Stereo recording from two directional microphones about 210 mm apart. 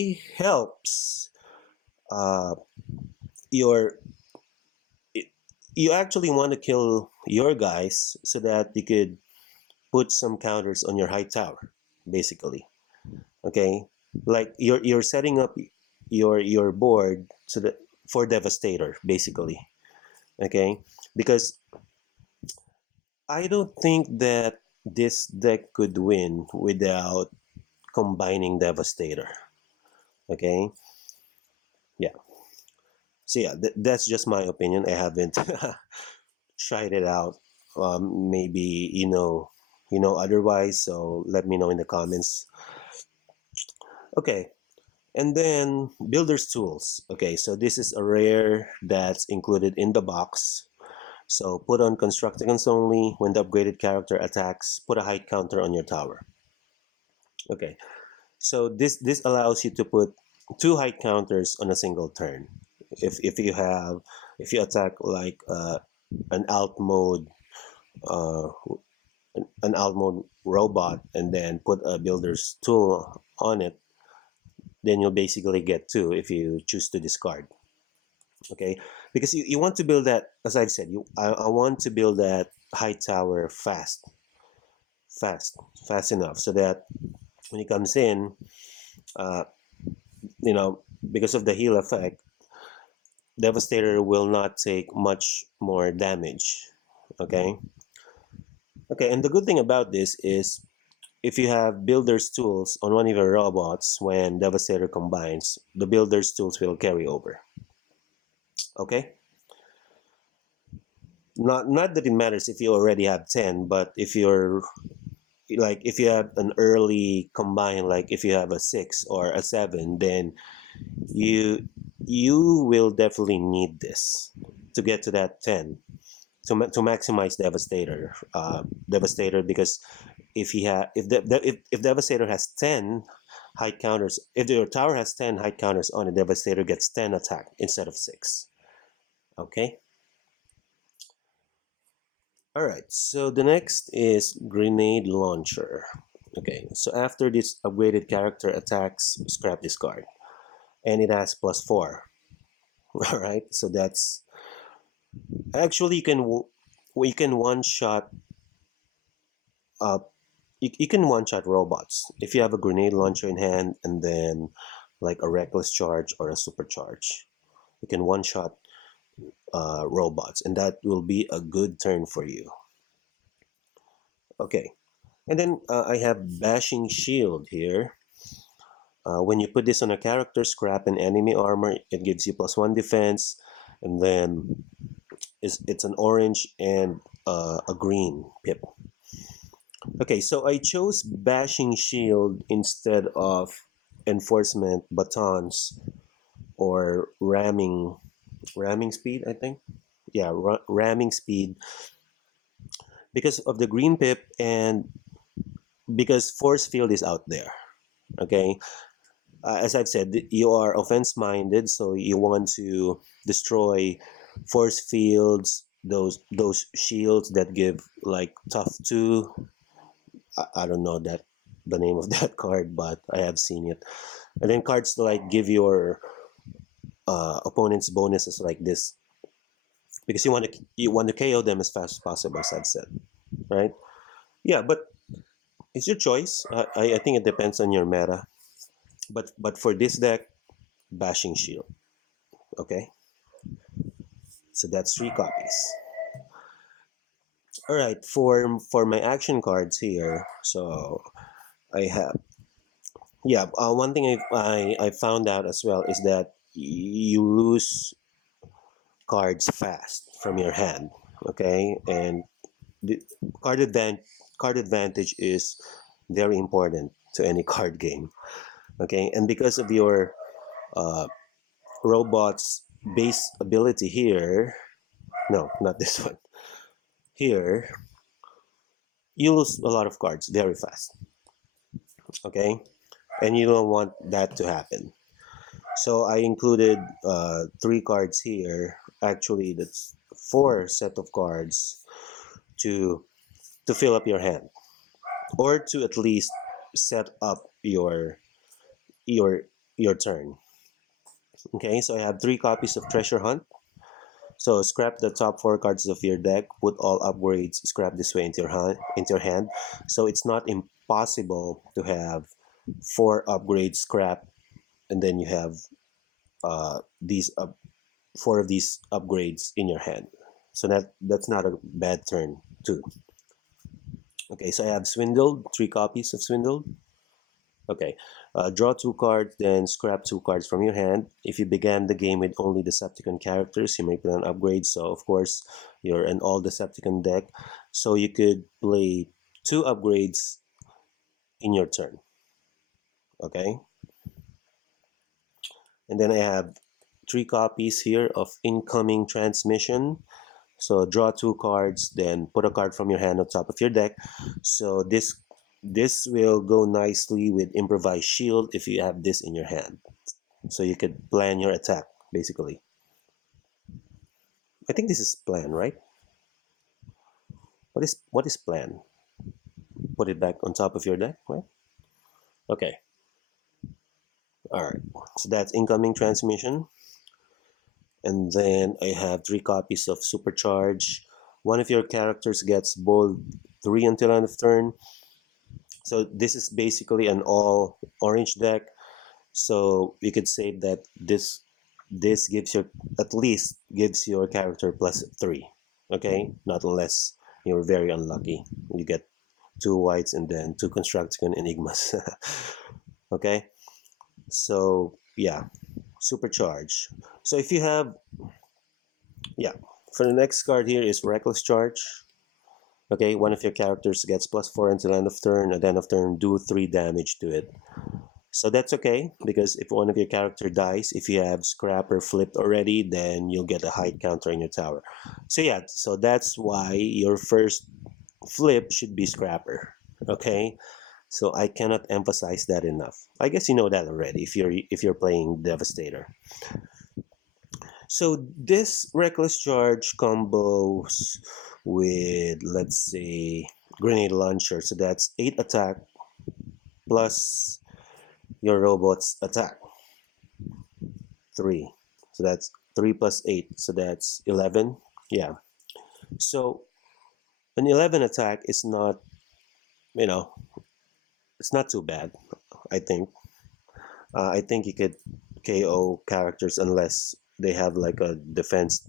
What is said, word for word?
helps uh, your you actually want to kill your guys so that you could put some counters on your high tower, basically. Okay, like you're you're setting up your your board so that for Devastator, basically. Okay, because I don't think that this deck could win without combining Devastator. Okay, yeah. So yeah, th that's just my opinion. I haven't tried it out. Um, maybe you know, you know otherwise. So let me know in the comments. Okay, and then Builder's Tools. Okay, so this is a rare that's included in the box. So put on Constructicons only. When the upgraded character attacks, put a height counter on your tower. Okay, so this this allows you to put two height counters on a single turn. If if you have if you attack like uh, an alt mode, uh, an alt mode robot, and then put a Builder's Tool on it, then you'll basically get two if you choose to discard. Okay, because you, you want to build that, as I've said, you I, I want to build that high tower fast, fast, fast enough so that when he comes in, uh, you know, because of the heal effect, Devastator will not take much more damage. Okay, okay, and the good thing about this is if you have Builder's Tools on one of your robots when Devastator combines, the Builder's Tools will carry over. Okay, not not that it matters if you already have ten, but if you're like if you have an early combine, like if you have a six or a seven, then you you will definitely need this to get to that ten to ma to maximize Devastator uh, Devastator because if he ha if the, the if, if Devastator has ten height counters, if your tower has ten height counters on it, Devastator gets ten attack instead of six. Okay. All right. So the next is Grenade Launcher. Okay. So after this upgraded character attacks, scrap this card, and it has plus four. All right. So that's actually you can you can one shot. Uh, you, you can one shot robots if you have a grenade launcher in hand, and then like a reckless charge or a supercharge. You can one shot uh, robots, and that will be a good turn for you. Okay, and then uh, I have Bashing Shield here. Uh, when you put this on a character, scrap an enemy armor. It gives you plus one defense, and then it's, it's an orange and uh, a green pip. Okay, so I chose Bashing Shield instead of Enforcement Batons or Ramming Ramming Speed, I think. Yeah, Ramming Speed, because of the green pip and because Force Field is out there. Okay, uh, as I've said, you are offense minded, so you want to destroy force fields, those those shields that give like tough two. I, I don't know that the name of that card, but I have seen it. And then cards like give your uh, opponents bonuses like this, because you want to you want to K O them as fast as possible, as I've said, right? Yeah, but it's your choice. Uh, I I think it depends on your meta. But but for this deck, Bashing Shield. Okay. So that's three copies. All right, for for my action cards here. So I have, yeah. Uh, one thing I, I I found out as well is that you lose cards fast from your hand. Okay, and the card advan card advantage is very important to any card game. Okay, and because of your uh, robot's base ability here, no, not this one. Here, you lose a lot of cards very fast. Okay, and you don't want that to happen. So I included uh, three cards here. Actually, that's four set of cards to to fill up your hand, or to at least set up your your your turn. Okay, so I have three copies of Treasure Hunt. So scrap the top four cards of your deck. Put all upgrades scrap this way into your hand. Into your hand. So it's not impossible to have four upgrades scrap, and then you have uh, these up four of these upgrades in your hand. So that that's not a bad turn too. Okay, so I have Swindled, three copies of Swindled. Okay, uh, draw two cards, then scrap two cards from your hand. If you began the game with only Decepticon characters, you may play an upgrade. So of course, you're an all Decepticon deck, so you could play two upgrades in your turn. Okay, and then I have three copies here of Incoming Transmission. So draw two cards, then put a card from your hand on top of your deck. So this this will go nicely with Improvised Shield if you have this in your hand. So you could plan your attack, basically. I think this is plan, right? What is what is plan? Put it back on top of your deck, right? Okay. Alright. So that's Incoming Transmission. And then I have three copies of Supercharge. One of your characters gets bold three until end of turn. So this is basically an all orange deck. So you could say that this this gives your at least gives your character plus three. Okay, not unless you're very unlucky. You get two whites and then two Constructicon Enigmas. Okay, so yeah, Supercharge. So if you have, yeah, for the next card here is Reckless Charge. Okay, one of your characters gets plus four until end of turn. At the end of turn, do three damage to it. So that's okay, because if one of your character dies, if you have Scrapper flipped already, then you'll get a hide counter in your tower. So yeah, so that's why your first flip should be Scrapper. Okay, so I cannot emphasize that enough. I guess you know that already if you're if you're playing Devastator. So this Reckless Charge combos with, let's say, Grenade Launcher. So that's eight attack plus your robot's attack. three. So that's three plus eight. So that's eleven. Yeah. So an eleven attack is not, you know, it's not too bad, I think. Uh, I think you could K O characters unless they have like a defense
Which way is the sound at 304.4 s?
25° left (ahead or behind).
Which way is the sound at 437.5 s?
30° left (ahead or behind).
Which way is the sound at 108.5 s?
25° left (ahead or behind).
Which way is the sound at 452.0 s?
40° left (ahead or behind).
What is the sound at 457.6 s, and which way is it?
Speech, 30° left (ahead or behind).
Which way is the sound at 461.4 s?
35° left (ahead or behind).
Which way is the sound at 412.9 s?
30° left (ahead or behind).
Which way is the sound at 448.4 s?
30° left (ahead or behind).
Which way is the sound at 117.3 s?
35° left (ahead or behind).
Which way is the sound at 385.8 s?
35° left (ahead or behind).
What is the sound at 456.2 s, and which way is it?
Speech, 25° left (ahead or behind).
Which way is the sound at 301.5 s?
30° left (ahead or behind).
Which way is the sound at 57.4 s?
25° left (ahead or behind).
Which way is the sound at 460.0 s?
35° left (ahead or behind).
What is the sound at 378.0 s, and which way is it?
Speech, 30° left (ahead or behind).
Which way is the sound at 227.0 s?
30° left (ahead or behind).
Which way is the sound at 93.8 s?
35° left (ahead or behind).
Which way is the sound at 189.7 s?
30° left (ahead or behind).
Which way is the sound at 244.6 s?
35° left (ahead or behind).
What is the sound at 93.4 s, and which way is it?
Speech, 30° left (ahead or behind).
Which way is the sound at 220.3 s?
30° left (ahead or behind).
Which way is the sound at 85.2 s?
30° left (ahead or behind).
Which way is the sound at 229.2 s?
45° left (ahead or behind).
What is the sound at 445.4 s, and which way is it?
Speech, 25° left (ahead or behind).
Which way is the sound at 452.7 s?
30° left (ahead or behind).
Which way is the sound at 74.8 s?
30° left (ahead or behind).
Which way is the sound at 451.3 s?
30° left (ahead or behind).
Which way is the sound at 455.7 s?
20° left (ahead or behind).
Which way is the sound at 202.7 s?
30° left (ahead or behind).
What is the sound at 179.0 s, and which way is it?
Speech, 25° left (ahead or behind).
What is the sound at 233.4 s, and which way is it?
Speech, 25° left (ahead or behind).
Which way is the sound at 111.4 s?
30° left (ahead or behind).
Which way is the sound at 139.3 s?
25° left (ahead or behind).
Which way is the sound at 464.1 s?
30° left (ahead or behind).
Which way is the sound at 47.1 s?
25° left (ahead or behind).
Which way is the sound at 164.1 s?
25° left (ahead or behind).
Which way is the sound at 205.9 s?
30° left (ahead or behind).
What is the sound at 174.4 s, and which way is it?
Speech, 30° left (ahead or behind).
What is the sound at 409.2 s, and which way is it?
Speech, 25° left (ahead or behind).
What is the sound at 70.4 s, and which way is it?
Speech, 30° left (ahead or behind).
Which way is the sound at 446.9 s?
30° left (ahead or behind).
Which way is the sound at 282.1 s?
35° left (ahead or behind).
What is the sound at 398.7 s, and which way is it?
Speech, 30° left (ahead or behind).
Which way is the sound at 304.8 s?
25° left (ahead or behind).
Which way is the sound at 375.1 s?
30° left (ahead or behind).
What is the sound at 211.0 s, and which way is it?
Speech, 30° left (ahead or behind).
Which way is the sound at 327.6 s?
25° left (ahead or behind).